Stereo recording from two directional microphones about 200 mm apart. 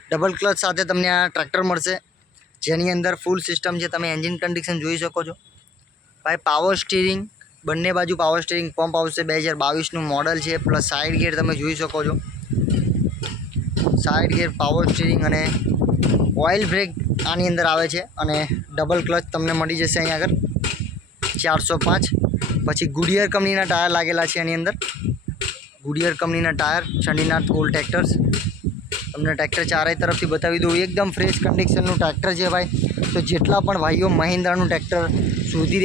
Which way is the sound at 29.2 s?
Centre (ahead or behind).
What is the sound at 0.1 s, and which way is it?
Speech, 10° right (ahead or behind).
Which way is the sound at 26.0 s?
5° right (ahead or behind).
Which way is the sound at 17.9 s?
5° right (ahead or behind).